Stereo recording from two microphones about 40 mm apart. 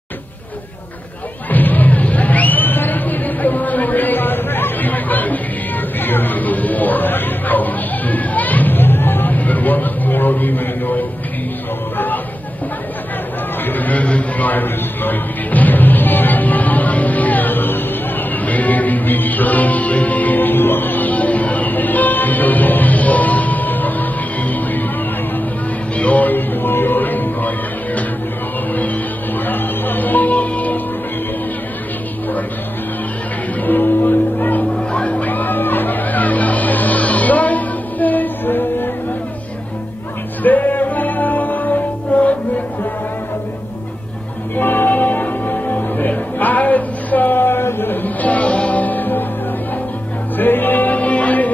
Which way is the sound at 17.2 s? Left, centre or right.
Left.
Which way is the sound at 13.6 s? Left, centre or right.
Left.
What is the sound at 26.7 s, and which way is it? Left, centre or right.
Music, left.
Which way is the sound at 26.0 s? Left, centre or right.
Left.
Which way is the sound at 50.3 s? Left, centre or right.
Left.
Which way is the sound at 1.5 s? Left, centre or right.
Left.